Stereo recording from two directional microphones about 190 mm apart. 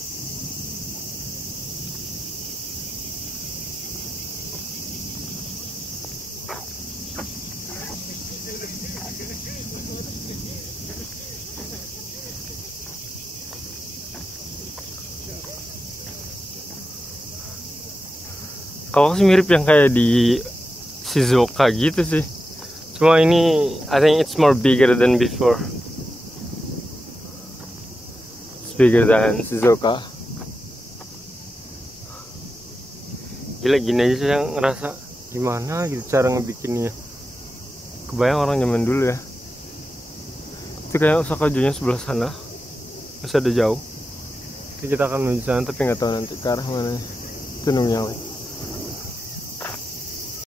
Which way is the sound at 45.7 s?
15° left (ahead or behind).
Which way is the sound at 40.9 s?
10° left (ahead or behind).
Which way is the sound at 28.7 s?
10° left (ahead or behind).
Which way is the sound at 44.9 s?
10° right (ahead or behind).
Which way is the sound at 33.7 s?
Centre (ahead or behind).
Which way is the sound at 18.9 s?
5° left (ahead or behind).